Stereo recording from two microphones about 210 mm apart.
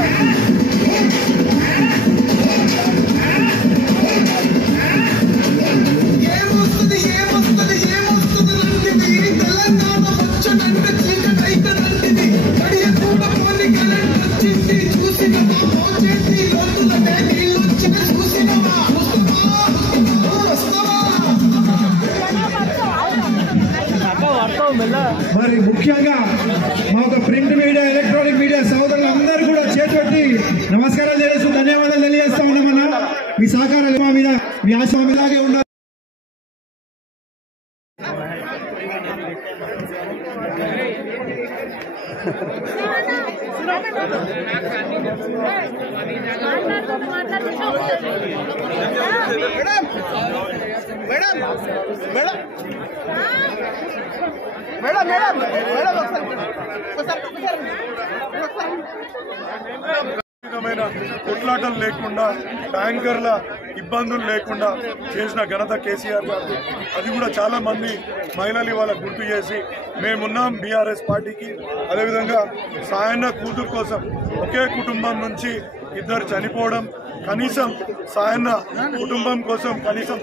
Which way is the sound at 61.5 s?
Centre (ahead or behind).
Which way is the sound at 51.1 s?
45° left (ahead or behind).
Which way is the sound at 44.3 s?
50° right (ahead or behind).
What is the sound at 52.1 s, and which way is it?
Speech, 25° left (ahead or behind).